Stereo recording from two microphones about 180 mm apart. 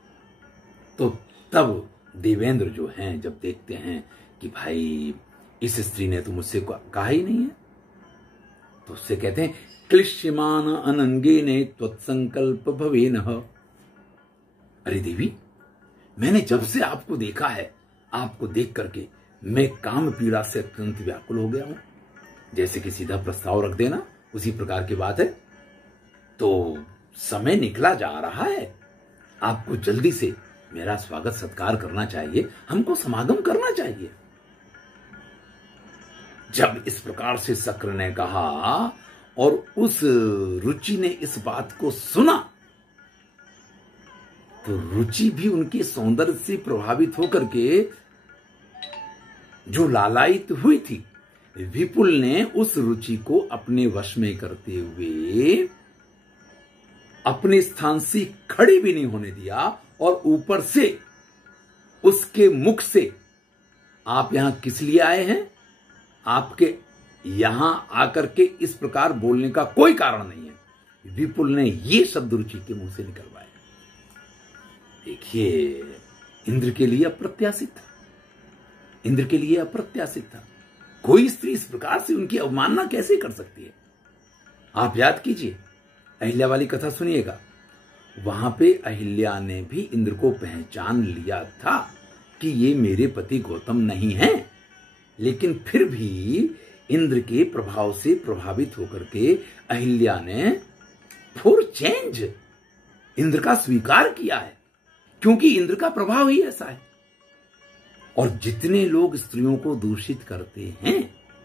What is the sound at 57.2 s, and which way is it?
Speech, 10° left (ahead or behind).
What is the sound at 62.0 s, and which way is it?
Speech, 10° left (ahead or behind).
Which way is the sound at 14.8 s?
5° left (ahead or behind).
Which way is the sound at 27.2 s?
5° left (ahead or behind).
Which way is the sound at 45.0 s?
5° left (ahead or behind).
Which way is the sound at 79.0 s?
5° left (ahead or behind).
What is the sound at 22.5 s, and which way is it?
Speech, 10° left (ahead or behind).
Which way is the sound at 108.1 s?
10° left (ahead or behind).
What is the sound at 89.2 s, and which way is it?
Speech, 10° left (ahead or behind).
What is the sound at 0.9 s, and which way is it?
Music, 10° left (ahead or behind).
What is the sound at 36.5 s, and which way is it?
Speech, 5° left (ahead or behind).